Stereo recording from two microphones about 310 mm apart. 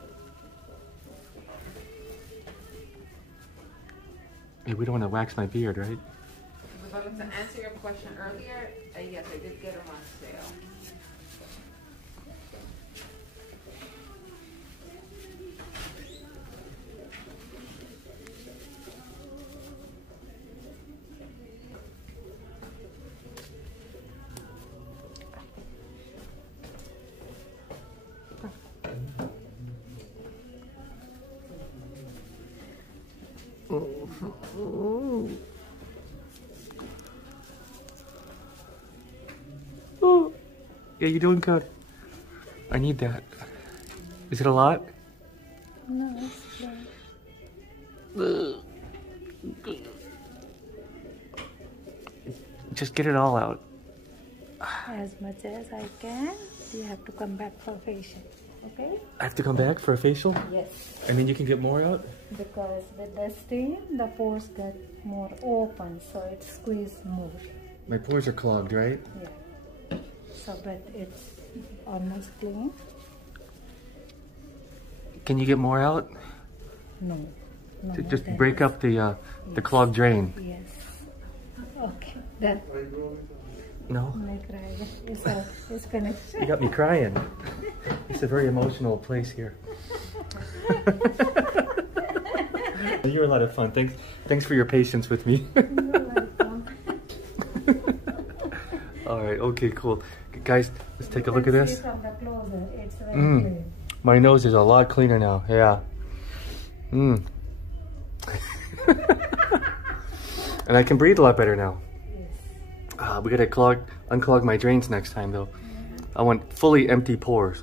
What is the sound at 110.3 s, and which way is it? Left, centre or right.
Speech, centre.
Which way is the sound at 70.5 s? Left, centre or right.
Centre.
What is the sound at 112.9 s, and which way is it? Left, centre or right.
Speech, centre.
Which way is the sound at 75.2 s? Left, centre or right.
Centre.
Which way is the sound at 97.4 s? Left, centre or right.
Centre.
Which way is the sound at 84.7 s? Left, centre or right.
Right.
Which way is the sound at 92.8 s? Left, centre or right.
Left.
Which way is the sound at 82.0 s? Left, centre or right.
Left.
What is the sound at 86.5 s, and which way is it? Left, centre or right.
Speech, centre.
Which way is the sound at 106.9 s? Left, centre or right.
Centre.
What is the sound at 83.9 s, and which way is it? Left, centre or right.
Speech, centre.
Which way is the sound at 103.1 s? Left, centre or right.
Left.